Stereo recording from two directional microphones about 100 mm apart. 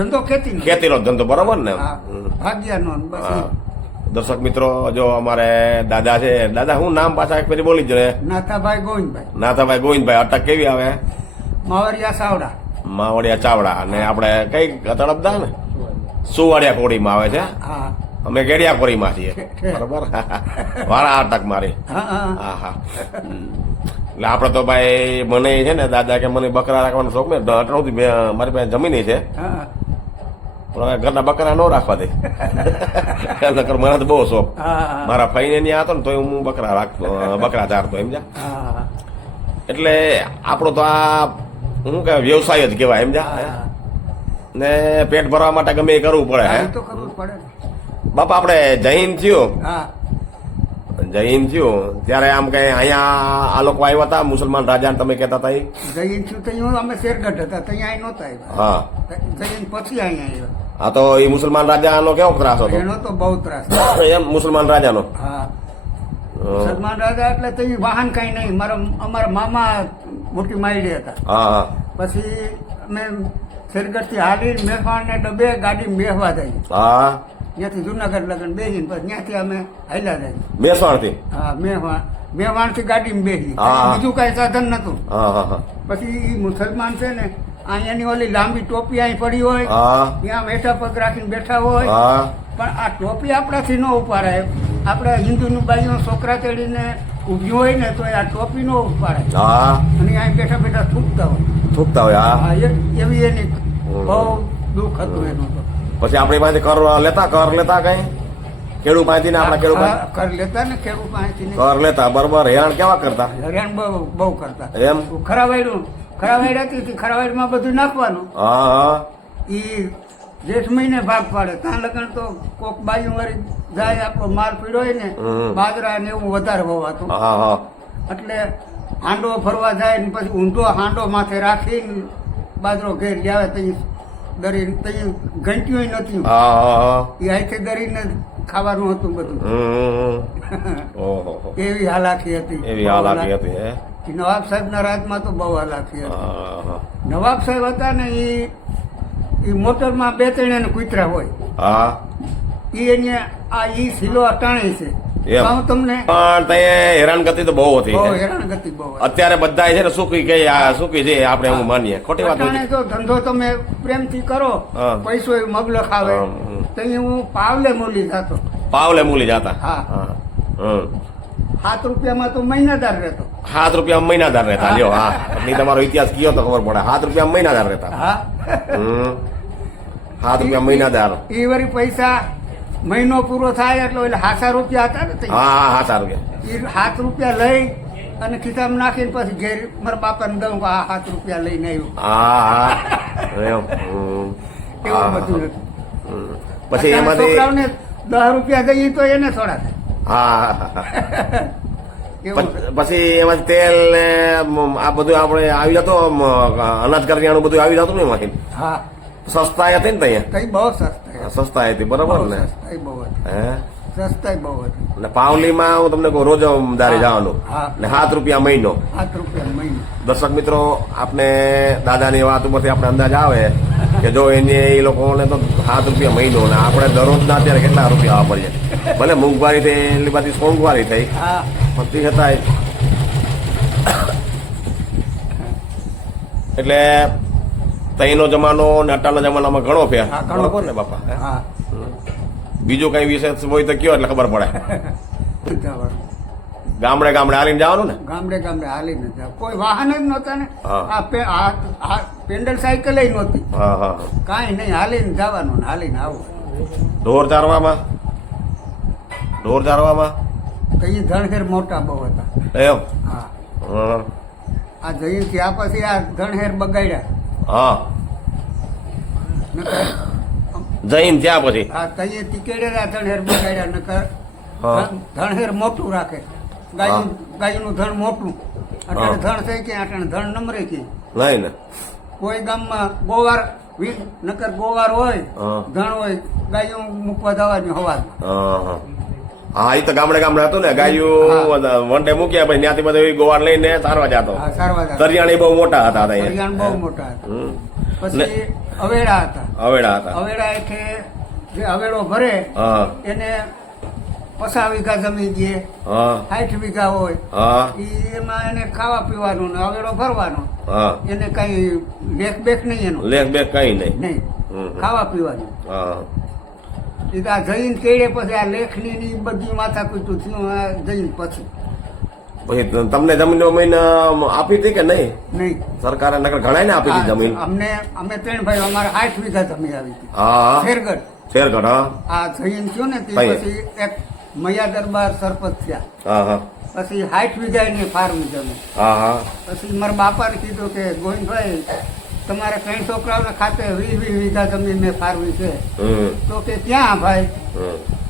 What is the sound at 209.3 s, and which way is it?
A man's voice, 30° right (ahead or behind).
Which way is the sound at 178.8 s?
35° right (ahead or behind).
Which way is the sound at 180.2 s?
35° right (ahead or behind).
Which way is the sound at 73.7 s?
15° left (ahead or behind).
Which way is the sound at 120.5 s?
10° left (ahead or behind).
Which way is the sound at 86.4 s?
15° left (ahead or behind).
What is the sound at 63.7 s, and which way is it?
Speech, 30° right (ahead or behind).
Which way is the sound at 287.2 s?
Centre (ahead or behind).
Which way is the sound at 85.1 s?
35° right (ahead or behind).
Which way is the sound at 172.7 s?
15° left (ahead or behind).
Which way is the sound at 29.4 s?
10° right (ahead or behind).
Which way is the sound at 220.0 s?
35° right (ahead or behind).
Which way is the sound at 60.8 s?
35° right (ahead or behind).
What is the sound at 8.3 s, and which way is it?
A man's voice, 15° right (ahead or behind).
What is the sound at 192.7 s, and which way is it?
Speech, 5° right (ahead or behind).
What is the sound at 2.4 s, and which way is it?
A man's voice, 5° right (ahead or behind).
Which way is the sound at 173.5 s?
5° left (ahead or behind).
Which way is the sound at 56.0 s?
15° left (ahead or behind).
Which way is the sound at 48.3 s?
Centre (ahead or behind).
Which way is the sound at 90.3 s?
10° left (ahead or behind).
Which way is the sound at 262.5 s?
5° left (ahead or behind).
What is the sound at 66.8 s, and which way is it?
A man's voice, 10° left (ahead or behind).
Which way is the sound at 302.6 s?
20° right (ahead or behind).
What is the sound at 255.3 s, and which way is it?
A man's voice, 5° right (ahead or behind).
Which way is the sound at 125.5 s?
15° left (ahead or behind).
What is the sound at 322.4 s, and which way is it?
A man's voice, 35° right (ahead or behind).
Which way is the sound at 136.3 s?
15° right (ahead or behind).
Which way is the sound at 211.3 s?
30° right (ahead or behind).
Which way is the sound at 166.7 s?
15° left (ahead or behind).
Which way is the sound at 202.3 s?
30° right (ahead or behind).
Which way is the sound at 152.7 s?
10° left (ahead or behind).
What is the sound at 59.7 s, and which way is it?
A man's voice, 5° left (ahead or behind).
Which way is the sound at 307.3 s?
15° right (ahead or behind).